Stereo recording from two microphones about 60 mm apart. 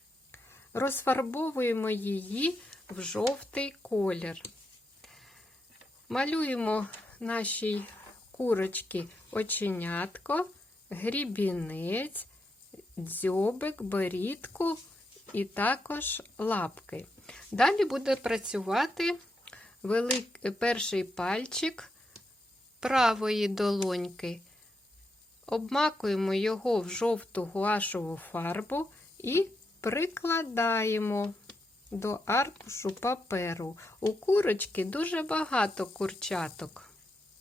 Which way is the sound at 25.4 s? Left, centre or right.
Centre.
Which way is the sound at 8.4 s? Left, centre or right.
Left.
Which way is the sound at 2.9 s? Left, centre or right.
Centre.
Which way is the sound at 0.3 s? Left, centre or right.
Left.